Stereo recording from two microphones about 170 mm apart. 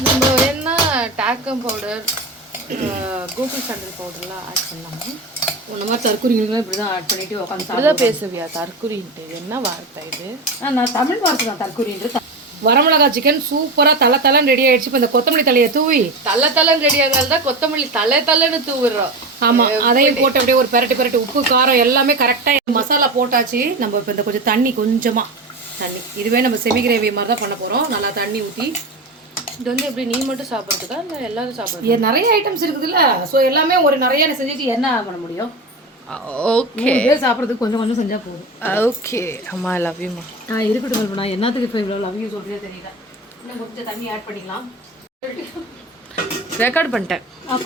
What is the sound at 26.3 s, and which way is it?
A woman's voice, 65° right (ahead or behind).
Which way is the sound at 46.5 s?
10° left (ahead or behind).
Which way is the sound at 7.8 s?
15° right (ahead or behind).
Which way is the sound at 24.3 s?
55° right (ahead or behind).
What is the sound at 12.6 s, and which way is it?
Speech, 70° right (ahead or behind).